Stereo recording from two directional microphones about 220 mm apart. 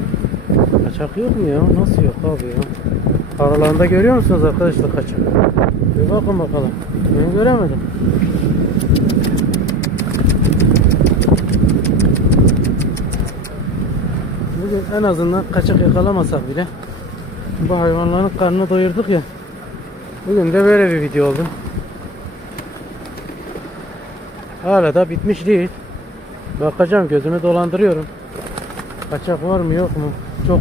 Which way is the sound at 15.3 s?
20° left (ahead or behind).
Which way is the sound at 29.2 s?
20° left (ahead or behind).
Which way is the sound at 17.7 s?
20° left (ahead or behind).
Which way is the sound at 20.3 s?
5° left (ahead or behind).